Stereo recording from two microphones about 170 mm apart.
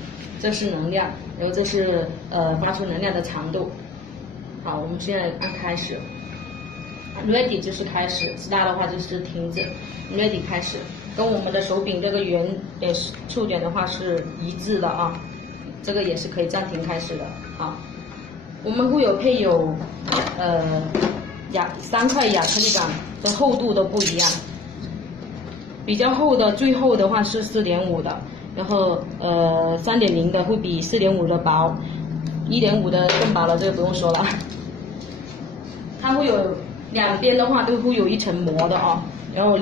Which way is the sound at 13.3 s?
40° right (ahead or behind).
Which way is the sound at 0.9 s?
45° right (ahead or behind).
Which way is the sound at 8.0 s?
50° right (ahead or behind).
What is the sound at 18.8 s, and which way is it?
A woman's voice, 40° right (ahead or behind).